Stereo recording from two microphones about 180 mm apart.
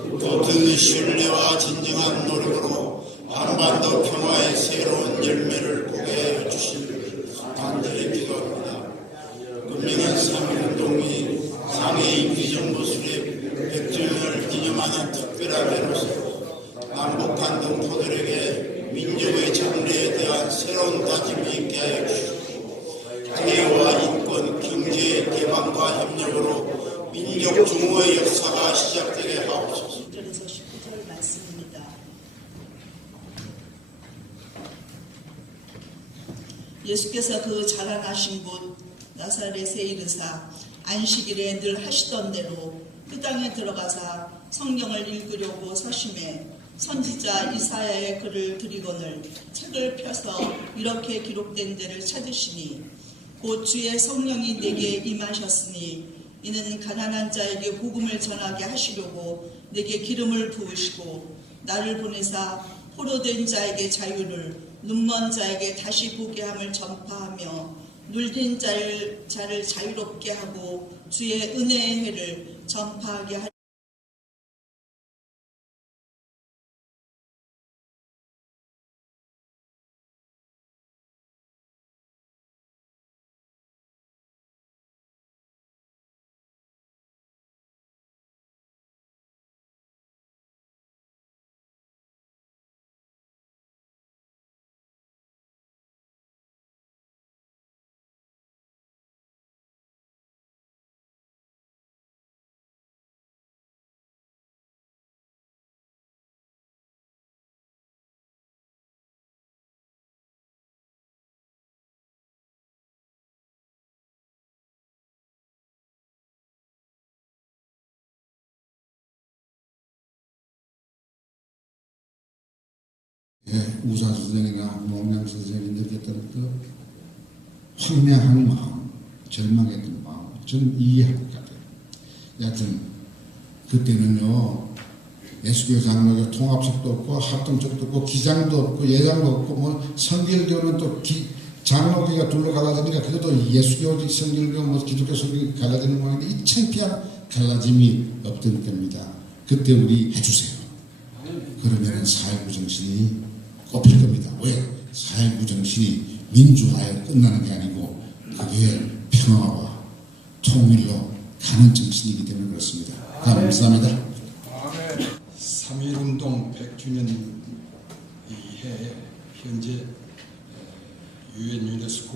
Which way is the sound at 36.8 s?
40° right (ahead or behind).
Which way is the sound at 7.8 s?
40° right (ahead or behind).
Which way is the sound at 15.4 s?
40° right (ahead or behind).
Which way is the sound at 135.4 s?
35° right (ahead or behind).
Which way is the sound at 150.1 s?
35° right (ahead or behind).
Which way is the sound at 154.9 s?
35° right (ahead or behind).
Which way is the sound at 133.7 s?
35° right (ahead or behind).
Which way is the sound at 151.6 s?
35° right (ahead or behind).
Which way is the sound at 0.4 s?
40° right (ahead or behind).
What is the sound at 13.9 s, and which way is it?
Music, 40° right (ahead or behind).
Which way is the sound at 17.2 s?
40° right (ahead or behind).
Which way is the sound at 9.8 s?
40° right (ahead or behind).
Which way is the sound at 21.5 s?
40° right (ahead or behind).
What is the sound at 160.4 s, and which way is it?
A man's voice, 35° right (ahead or behind).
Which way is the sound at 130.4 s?
35° right (ahead or behind).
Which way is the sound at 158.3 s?
35° right (ahead or behind).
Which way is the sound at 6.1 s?
40° right (ahead or behind).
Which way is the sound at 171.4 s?
35° right (ahead or behind).